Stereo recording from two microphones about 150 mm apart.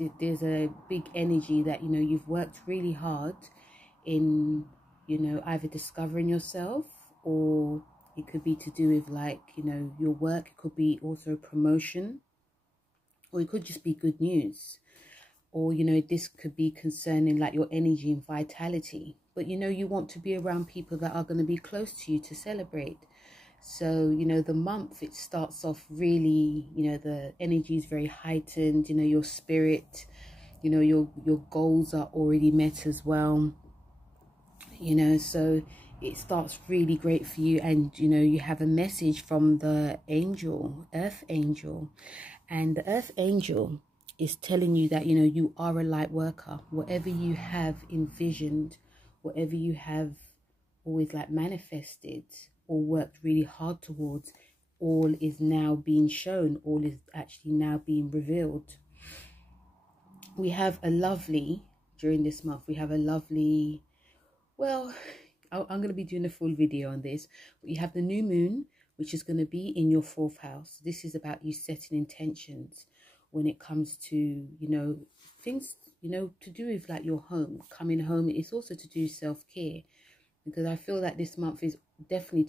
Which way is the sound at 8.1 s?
15° left (ahead or behind).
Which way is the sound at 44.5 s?
15° right (ahead or behind).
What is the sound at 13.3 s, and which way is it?
Speech, 5° left (ahead or behind).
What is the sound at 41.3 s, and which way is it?
Speech, centre (ahead or behind).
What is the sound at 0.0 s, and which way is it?
Speech, 10° left (ahead or behind).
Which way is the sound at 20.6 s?
5° left (ahead or behind).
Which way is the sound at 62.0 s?
5° left (ahead or behind).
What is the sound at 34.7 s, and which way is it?
Speech, centre (ahead or behind).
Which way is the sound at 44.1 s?
40° right (ahead or behind).